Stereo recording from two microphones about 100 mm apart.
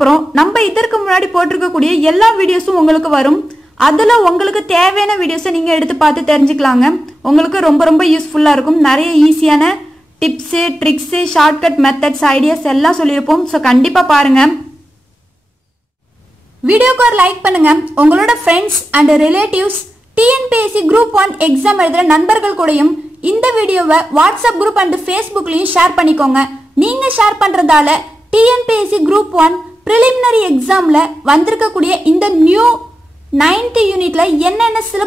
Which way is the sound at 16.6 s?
15° right (ahead or behind).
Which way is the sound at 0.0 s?
Centre (ahead or behind).